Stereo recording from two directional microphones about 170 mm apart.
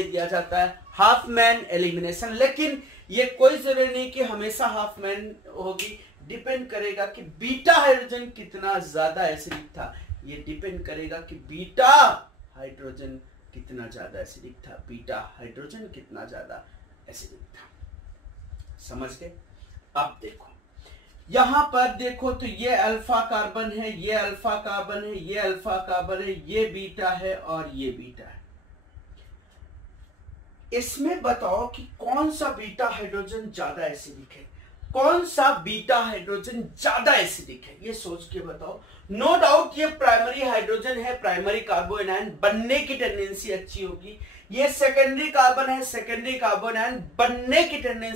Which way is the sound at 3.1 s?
25° right (ahead or behind).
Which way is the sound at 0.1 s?
20° right (ahead or behind).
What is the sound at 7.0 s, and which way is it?
Speech, 25° right (ahead or behind).